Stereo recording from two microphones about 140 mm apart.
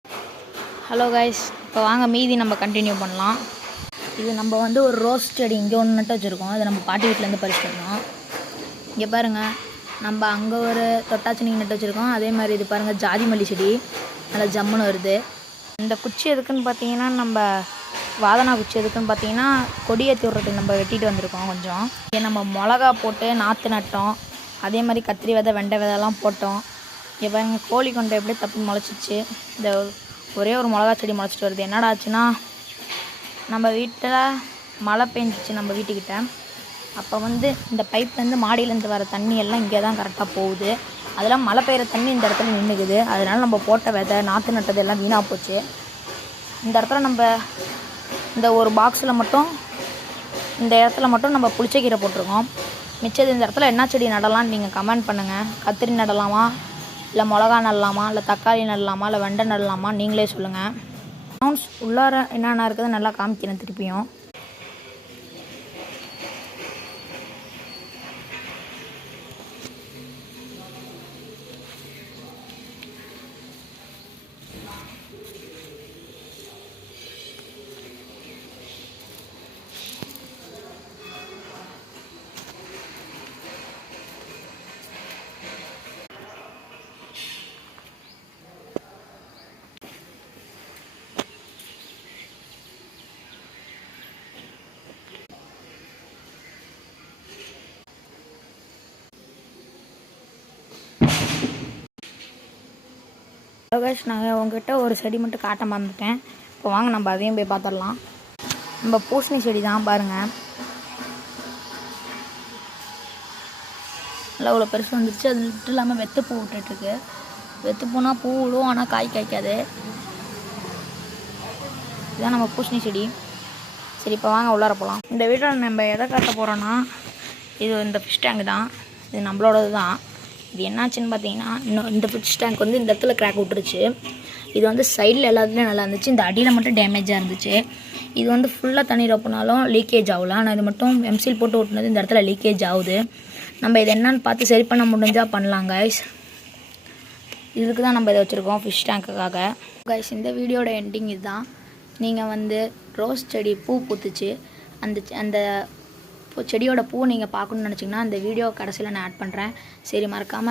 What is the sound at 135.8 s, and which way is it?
A woman's voice, 25° left (ahead or behind).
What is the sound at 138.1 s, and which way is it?
Speech, 25° left (ahead or behind).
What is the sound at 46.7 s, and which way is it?
Speech, 15° left (ahead or behind).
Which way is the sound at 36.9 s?
Centre (ahead or behind).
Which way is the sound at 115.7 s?
10° right (ahead or behind).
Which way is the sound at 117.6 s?
Centre (ahead or behind).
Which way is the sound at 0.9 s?
Centre (ahead or behind).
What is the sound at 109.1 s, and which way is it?
Speech, 15° left (ahead or behind).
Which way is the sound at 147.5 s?
15° left (ahead or behind).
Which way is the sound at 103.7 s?
10° left (ahead or behind).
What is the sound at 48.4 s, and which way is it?
Speech, 5° left (ahead or behind).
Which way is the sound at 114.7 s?
15° left (ahead or behind).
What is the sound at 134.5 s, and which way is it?
Speech, 10° left (ahead or behind).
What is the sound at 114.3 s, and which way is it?
Music, centre (ahead or behind).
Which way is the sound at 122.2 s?
5° left (ahead or behind).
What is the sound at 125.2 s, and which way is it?
Speech, 20° left (ahead or behind).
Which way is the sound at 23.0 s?
Centre (ahead or behind).